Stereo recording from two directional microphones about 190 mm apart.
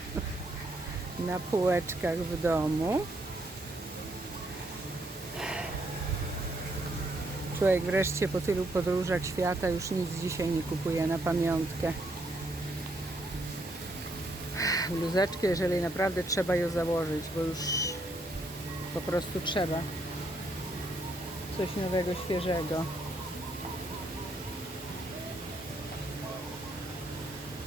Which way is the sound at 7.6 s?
10° right (ahead or behind).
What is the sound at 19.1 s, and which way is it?
Speech, 25° left (ahead or behind).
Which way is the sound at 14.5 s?
20° left (ahead or behind).